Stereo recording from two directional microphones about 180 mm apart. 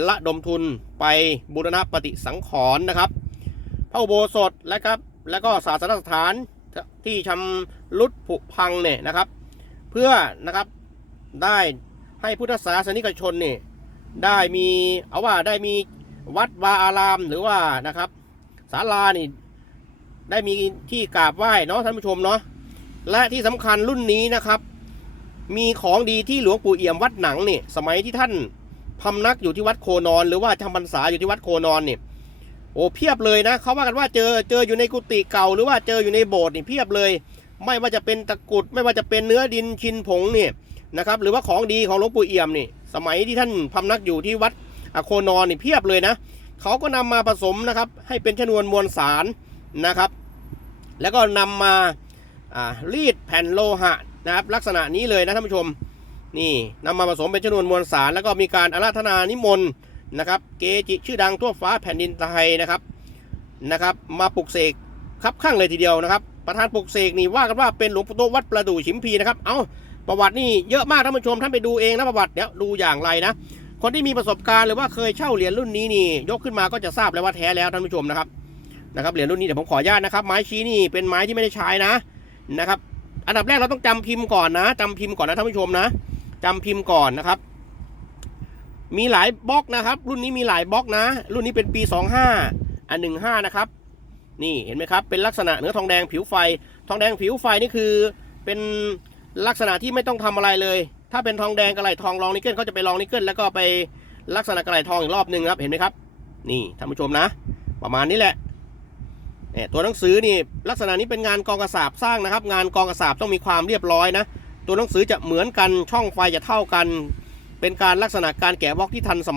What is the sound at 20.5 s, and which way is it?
Speech, 25° right (ahead or behind).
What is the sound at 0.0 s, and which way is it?
Speech, 10° left (ahead or behind).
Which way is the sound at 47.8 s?
10° left (ahead or behind).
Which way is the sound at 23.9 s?
10° left (ahead or behind).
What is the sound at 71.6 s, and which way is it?
Speech, 10° left (ahead or behind).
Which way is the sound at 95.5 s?
10° left (ahead or behind).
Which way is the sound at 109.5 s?
10° left (ahead or behind).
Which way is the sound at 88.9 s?
10° left (ahead or behind).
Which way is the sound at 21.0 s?
10° left (ahead or behind).